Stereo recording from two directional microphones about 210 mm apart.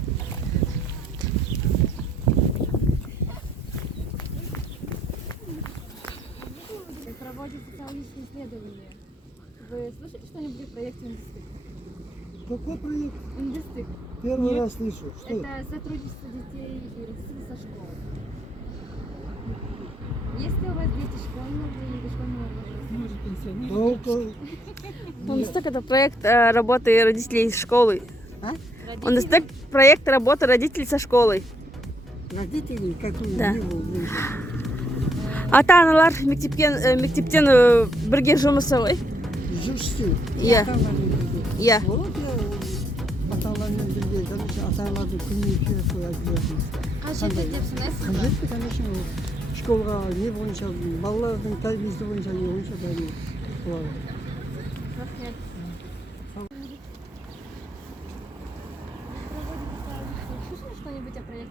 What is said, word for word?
Проводят социологические исследования. Вы слышали что-нибудь о проекте Индестык? Какой проект? Индестык. Первый Нет. раз слышу. Что это? Это сотрудничество детей со школой. Есть ли у вас дети школьного или школьного возраста? Индестык это проект работы родителей с школой. А? Индестык проект работы родителей со школой. Родители какую да. Ата-аналар мектептен мектептен бірге жұмысы ғой. Жүрсі. Иә. Иә. Ата-аналармен бірге жұмысы, ата-аналарды күніне көріп айтып. Қажет деп санайсыз ба? Қажет, конечно. Школға не бойынша, балалардың тәрбиесі бойынша не бойынша бәрі болады. Рахмет. Что-нибудь о проекте?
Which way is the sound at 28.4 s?
25° left (ahead or behind).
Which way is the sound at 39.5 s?
25° left (ahead or behind).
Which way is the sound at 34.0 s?
10° left (ahead or behind).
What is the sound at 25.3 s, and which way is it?
Speech, 20° left (ahead or behind).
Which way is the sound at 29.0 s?
15° left (ahead or behind).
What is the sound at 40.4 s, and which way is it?
Speech, 15° left (ahead or behind).